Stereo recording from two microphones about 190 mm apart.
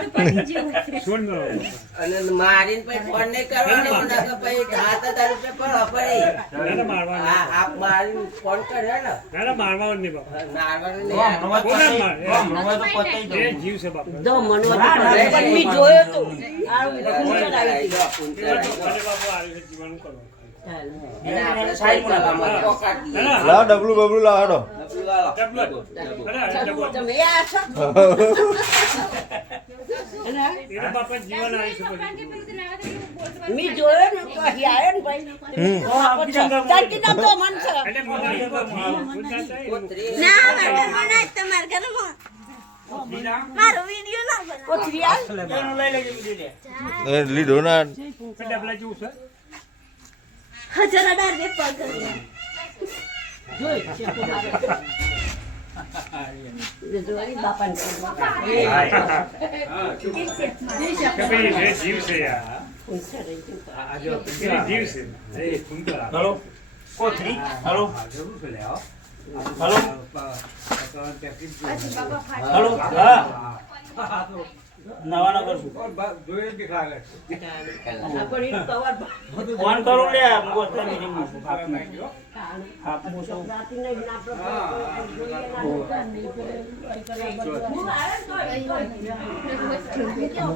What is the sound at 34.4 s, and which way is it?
A woman's voice, 45° left (ahead or behind).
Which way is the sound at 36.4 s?
40° left (ahead or behind).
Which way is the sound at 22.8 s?
30° left (ahead or behind).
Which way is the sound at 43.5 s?
5° right (ahead or behind).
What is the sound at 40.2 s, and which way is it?
A child's voice, 60° right (ahead or behind).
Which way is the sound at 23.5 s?
Centre (ahead or behind).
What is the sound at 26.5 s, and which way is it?
Speech, 25° left (ahead or behind).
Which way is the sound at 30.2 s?
40° left (ahead or behind).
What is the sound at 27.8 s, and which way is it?
A man's voice, centre (ahead or behind).